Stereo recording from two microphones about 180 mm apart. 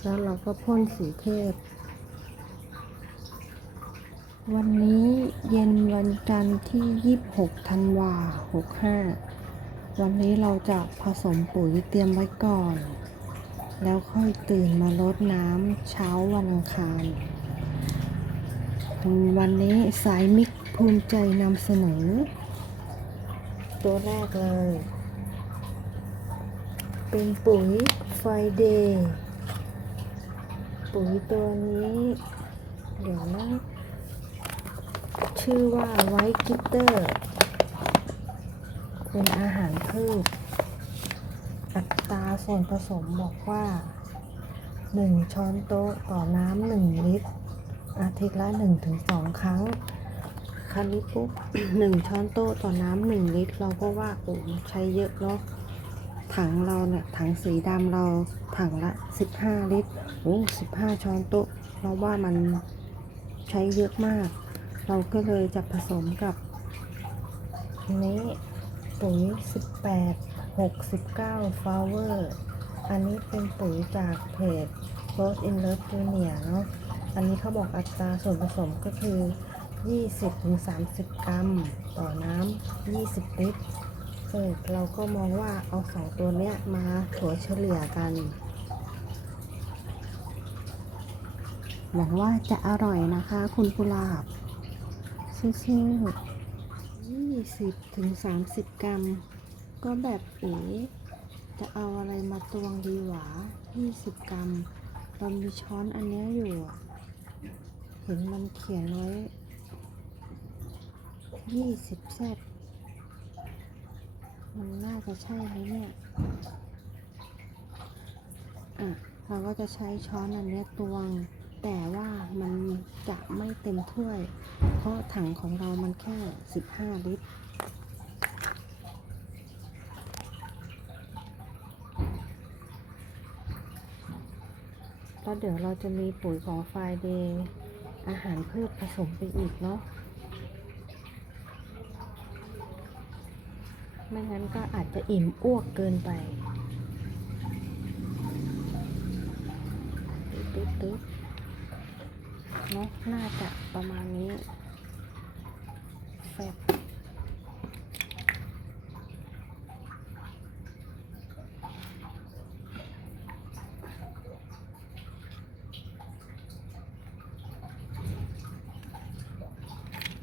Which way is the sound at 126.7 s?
30° right (ahead or behind).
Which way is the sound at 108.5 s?
25° right (ahead or behind).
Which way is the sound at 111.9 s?
25° right (ahead or behind).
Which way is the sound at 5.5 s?
35° right (ahead or behind).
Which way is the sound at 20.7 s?
40° right (ahead or behind).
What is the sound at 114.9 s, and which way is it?
A woman's voice, 30° right (ahead or behind).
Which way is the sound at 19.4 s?
45° right (ahead or behind).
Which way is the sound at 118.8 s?
25° right (ahead or behind).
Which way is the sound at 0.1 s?
15° right (ahead or behind).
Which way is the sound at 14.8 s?
35° right (ahead or behind).